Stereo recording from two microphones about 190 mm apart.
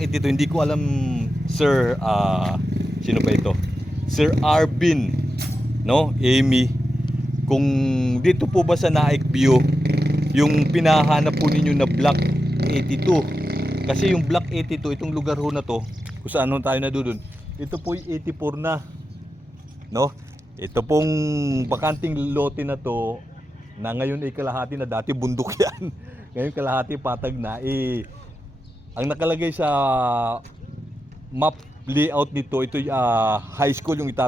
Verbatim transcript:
Dito hindi ko alam, Sir uh, sino ba ito? Sir Arvin, no? Amy, kung dito po ba sa Naik View yung pinahanap po ninyo na Block eighty-two. Kasi yung Block eighty-two, itong lugar ho na to, kung saan tayo na doon, ito po yung eighty-four na, no? Ito pong bakanting lote na to na ngayon ay kalahati na, dati bundok yan. Ngayon kalahati patag na. Eh, ang nakalagay sa map layout nito, ito uh, high school yung ita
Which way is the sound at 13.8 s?
Centre (ahead or behind).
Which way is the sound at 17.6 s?
10° right (ahead or behind).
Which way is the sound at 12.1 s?
60° right (ahead or behind).